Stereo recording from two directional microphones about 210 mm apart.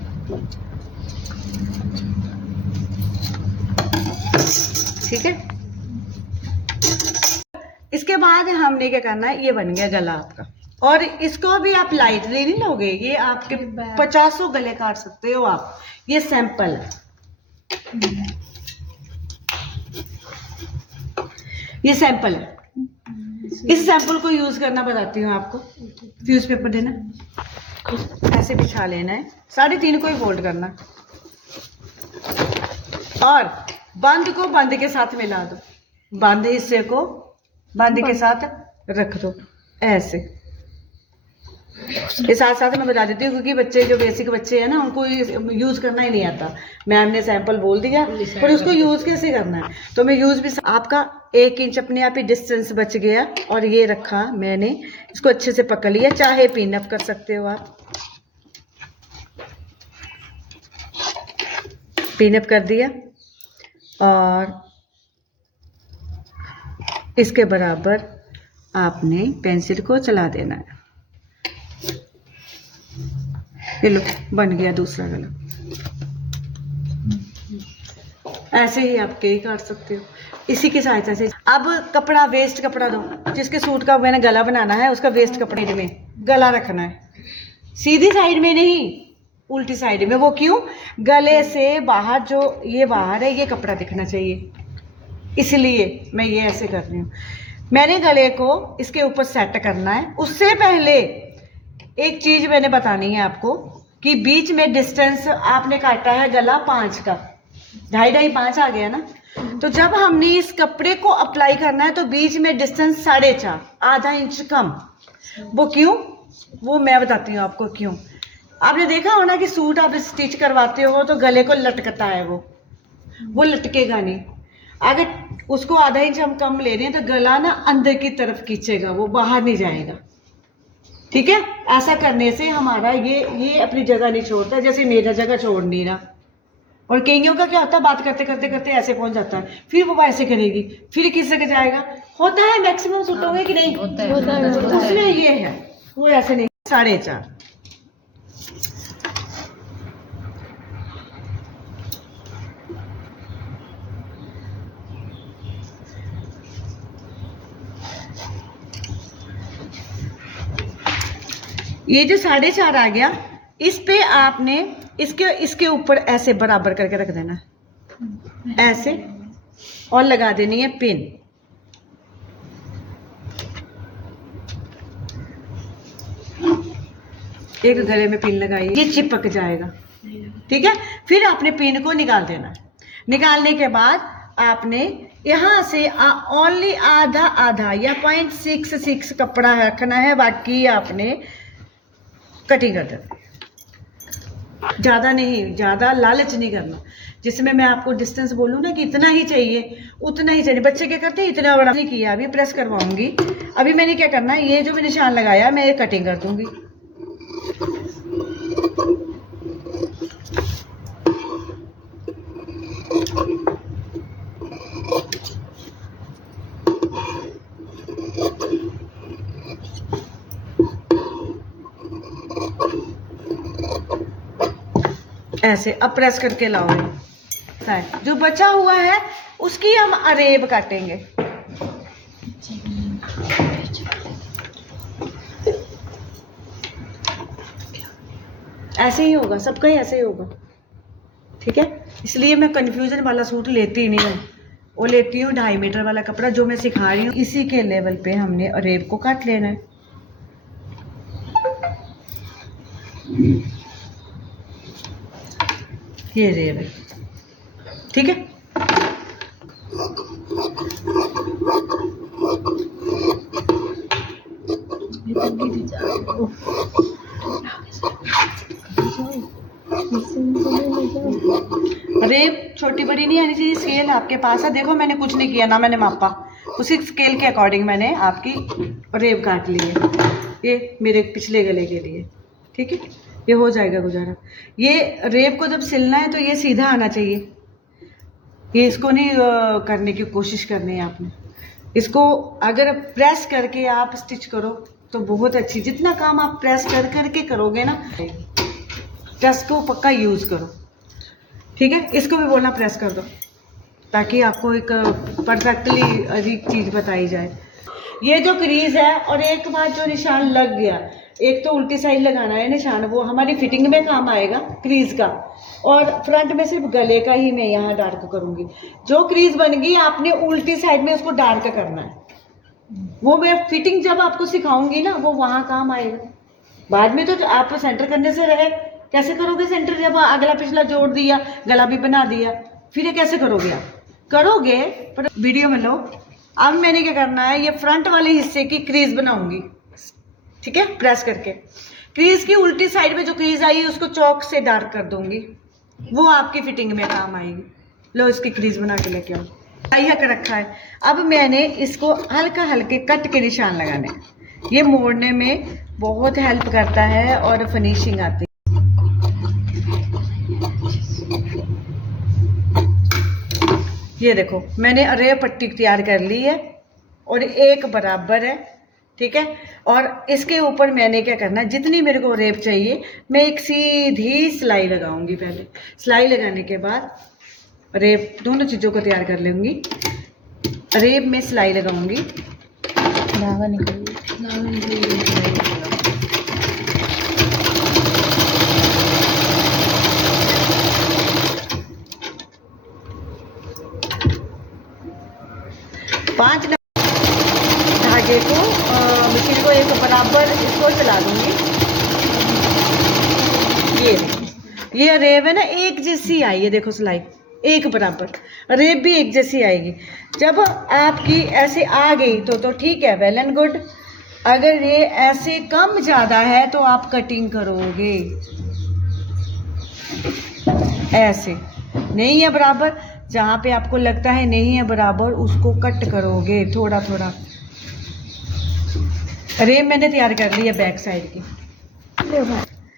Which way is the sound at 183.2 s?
55° right (ahead or behind).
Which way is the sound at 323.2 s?
40° right (ahead or behind).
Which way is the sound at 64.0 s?
50° right (ahead or behind).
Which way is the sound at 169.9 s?
50° right (ahead or behind).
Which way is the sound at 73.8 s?
55° right (ahead or behind).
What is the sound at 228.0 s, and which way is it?
A woman's voice, 50° right (ahead or behind).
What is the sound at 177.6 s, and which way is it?
A woman's voice, 55° right (ahead or behind).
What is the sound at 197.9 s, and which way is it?
A woman's voice, 55° right (ahead or behind).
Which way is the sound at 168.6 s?
50° right (ahead or behind).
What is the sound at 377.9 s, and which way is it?
A woman's voice, 45° right (ahead or behind).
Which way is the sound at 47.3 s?
50° right (ahead or behind).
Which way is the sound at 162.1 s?
50° right (ahead or behind).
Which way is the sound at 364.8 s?
45° right (ahead or behind).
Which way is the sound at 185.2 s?
55° right (ahead or behind).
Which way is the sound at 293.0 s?
40° right (ahead or behind).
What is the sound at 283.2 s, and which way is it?
A woman's voice, 45° right (ahead or behind).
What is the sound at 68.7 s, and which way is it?
A woman's voice, 55° right (ahead or behind).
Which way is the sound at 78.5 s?
55° right (ahead or behind).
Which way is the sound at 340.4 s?
55° right (ahead or behind).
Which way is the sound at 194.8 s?
50° right (ahead or behind).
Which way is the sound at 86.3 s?
35° right (ahead or behind).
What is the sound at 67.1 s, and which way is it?
A woman's voice, 55° right (ahead or behind).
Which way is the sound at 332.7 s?
45° right (ahead or behind).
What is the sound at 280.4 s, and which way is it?
A woman's voice, 50° right (ahead or behind).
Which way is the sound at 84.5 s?
50° right (ahead or behind).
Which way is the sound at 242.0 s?
65° right (ahead or behind).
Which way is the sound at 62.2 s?
55° right (ahead or behind).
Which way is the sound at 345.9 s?
55° right (ahead or behind).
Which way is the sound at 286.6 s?
40° right (ahead or behind).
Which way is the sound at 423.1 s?
40° right (ahead or behind).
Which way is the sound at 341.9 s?
55° right (ahead or behind).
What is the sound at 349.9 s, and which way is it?
A man's voice, 50° right (ahead or behind).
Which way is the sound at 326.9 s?
40° right (ahead or behind).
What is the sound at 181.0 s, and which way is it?
A woman's voice, 50° right (ahead or behind).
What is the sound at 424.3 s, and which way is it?
A woman's voice, 45° right (ahead or behind).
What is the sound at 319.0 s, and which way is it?
A woman's voice, 40° right (ahead or behind).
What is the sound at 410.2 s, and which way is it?
A woman's voice, 55° right (ahead or behind).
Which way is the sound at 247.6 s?
55° right (ahead or behind).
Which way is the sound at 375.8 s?
45° right (ahead or behind).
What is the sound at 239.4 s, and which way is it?
Speech, 60° right (ahead or behind).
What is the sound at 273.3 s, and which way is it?
A woman's voice, 40° right (ahead or behind).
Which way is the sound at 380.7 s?
45° right (ahead or behind).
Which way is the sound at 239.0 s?
45° right (ahead or behind).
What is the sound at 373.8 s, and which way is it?
A woman's voice, 45° right (ahead or behind).